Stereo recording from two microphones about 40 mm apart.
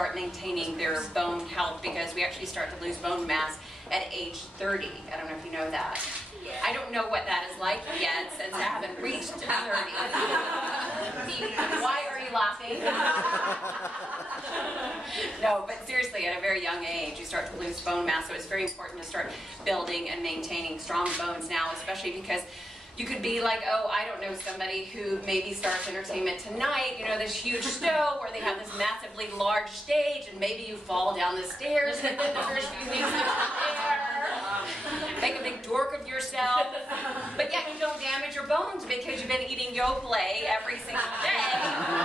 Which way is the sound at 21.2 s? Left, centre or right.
Centre.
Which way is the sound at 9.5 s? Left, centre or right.
Right.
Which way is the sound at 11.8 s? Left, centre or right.
Centre.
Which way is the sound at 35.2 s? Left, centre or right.
Centre.